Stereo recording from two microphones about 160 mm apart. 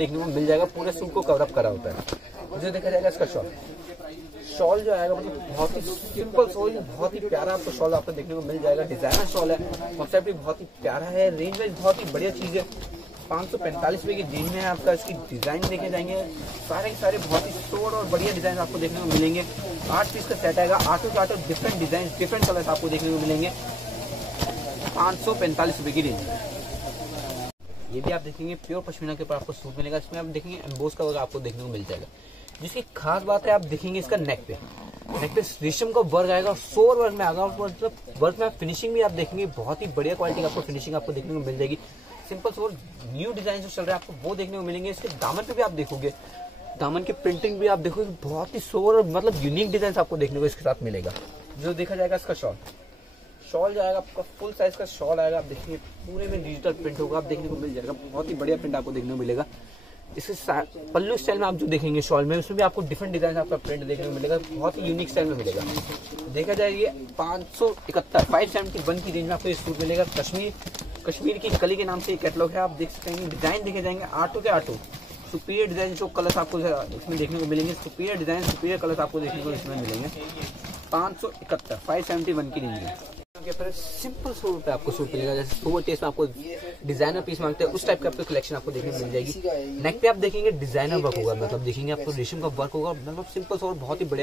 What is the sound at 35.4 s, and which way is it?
Speech, 10° right (ahead or behind).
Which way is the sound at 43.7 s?
10° right (ahead or behind).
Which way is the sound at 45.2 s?
Centre (ahead or behind).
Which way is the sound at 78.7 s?
15° right (ahead or behind).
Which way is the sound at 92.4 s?
Centre (ahead or behind).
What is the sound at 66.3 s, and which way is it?
Speech, 15° right (ahead or behind).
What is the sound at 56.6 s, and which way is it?
Speech, 10° right (ahead or behind).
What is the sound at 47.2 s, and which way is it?
Speech, 5° right (ahead or behind).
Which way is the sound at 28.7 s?
5° right (ahead or behind).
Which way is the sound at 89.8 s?
Centre (ahead or behind).